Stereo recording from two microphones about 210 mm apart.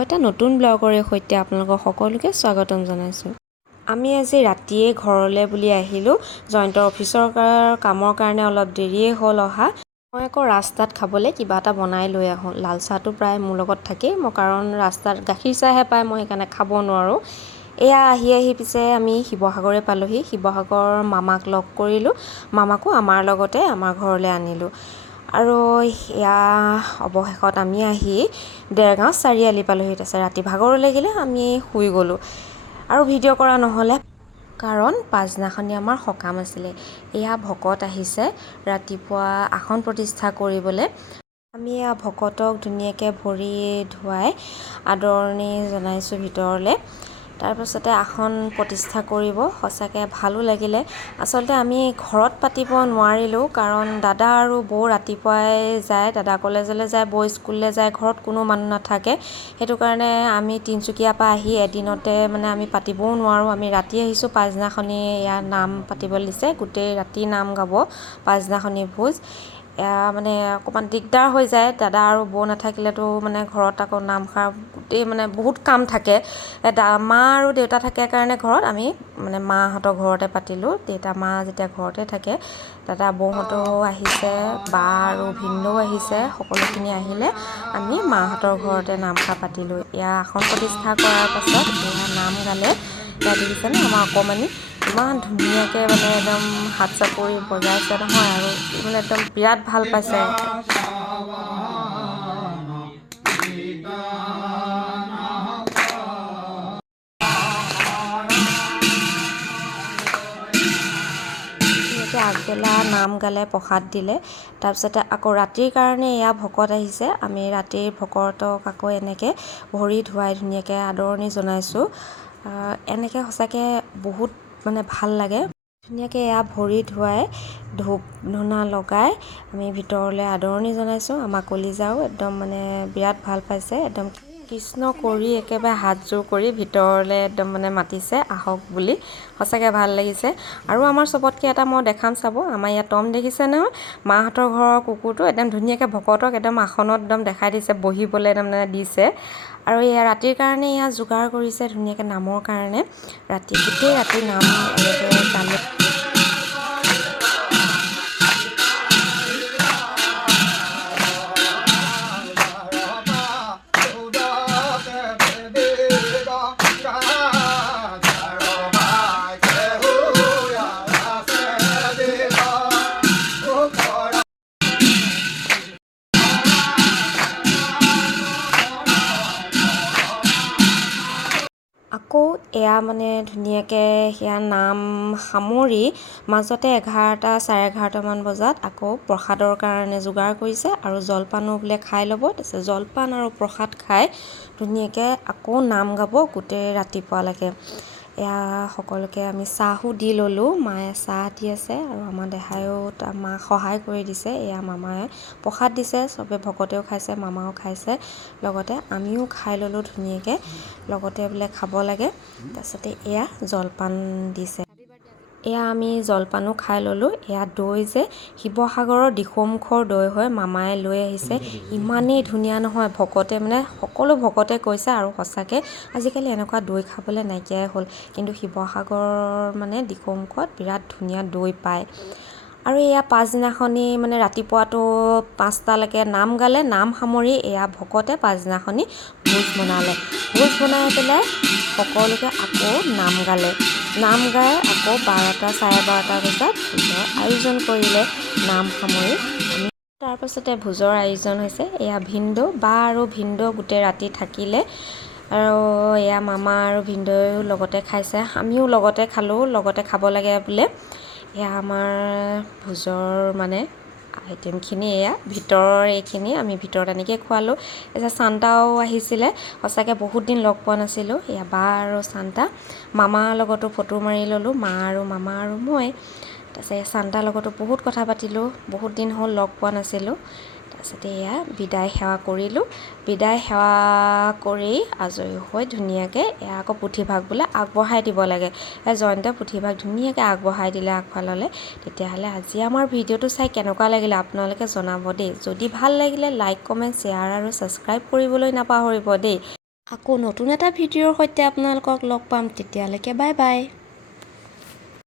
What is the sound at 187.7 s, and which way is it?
A woman's voice, 30° left (ahead or behind).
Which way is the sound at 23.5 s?
30° left (ahead or behind).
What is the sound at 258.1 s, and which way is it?
Speech, 25° left (ahead or behind).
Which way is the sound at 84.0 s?
Centre (ahead or behind).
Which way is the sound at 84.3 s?
20° left (ahead or behind).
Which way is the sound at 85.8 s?
20° left (ahead or behind).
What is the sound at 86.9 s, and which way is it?
A woman's voice, 20° left (ahead or behind).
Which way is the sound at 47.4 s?
25° left (ahead or behind).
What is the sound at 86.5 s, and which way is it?
Music, centre (ahead or behind).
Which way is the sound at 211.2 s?
30° left (ahead or behind).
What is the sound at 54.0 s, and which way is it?
Speech, 25° left (ahead or behind).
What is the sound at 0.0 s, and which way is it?
Speech, 35° left (ahead or behind).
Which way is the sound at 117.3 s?
30° left (ahead or behind).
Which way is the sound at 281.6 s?
25° left (ahead or behind).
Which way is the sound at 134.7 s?
20° left (ahead or behind).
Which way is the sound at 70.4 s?
25° left (ahead or behind).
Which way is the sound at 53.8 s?
Centre (ahead or behind).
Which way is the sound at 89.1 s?
Centre (ahead or behind).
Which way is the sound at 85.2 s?
Centre (ahead or behind).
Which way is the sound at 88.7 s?
20° left (ahead or behind).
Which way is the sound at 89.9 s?
25° left (ahead or behind).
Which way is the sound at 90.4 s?
Centre (ahead or behind).